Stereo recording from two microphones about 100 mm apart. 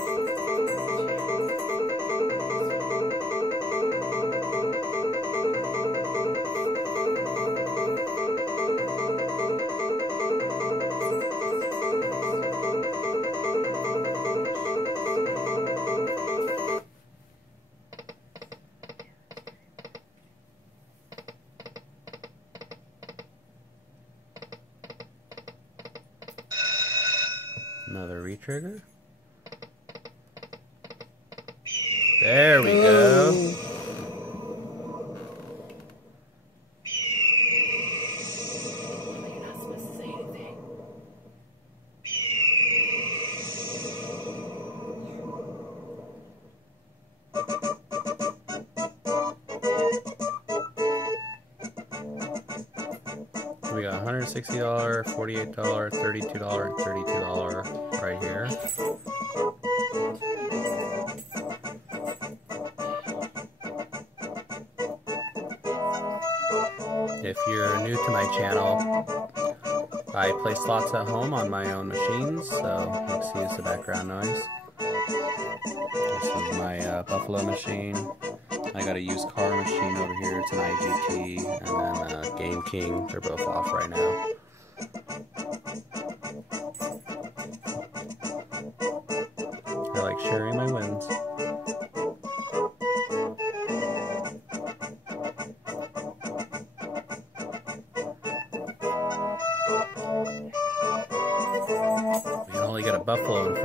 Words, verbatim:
Another retrigger. There we go. You're not supposed to say anything. We got one hundred sixty dollars, forty-eight dollars, thirty-two dollars, thirty-two dollars right here. If you're new to my channel, I play slots at home on my own machines, so excuse the background noise. This is my uh, Buffalo machine. I got a used car machine over here, it's an I G T, and then uh, Game King. They're both off right now. I like sharing my wins. We can only get a Buffalo in front.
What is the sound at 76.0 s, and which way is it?
Speech, 20° right (ahead or behind).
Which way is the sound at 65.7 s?
40° right (ahead or behind).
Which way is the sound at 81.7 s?
20° right (ahead or behind).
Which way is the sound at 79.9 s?
25° right (ahead or behind).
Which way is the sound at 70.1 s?
15° right (ahead or behind).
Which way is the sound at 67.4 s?
20° right (ahead or behind).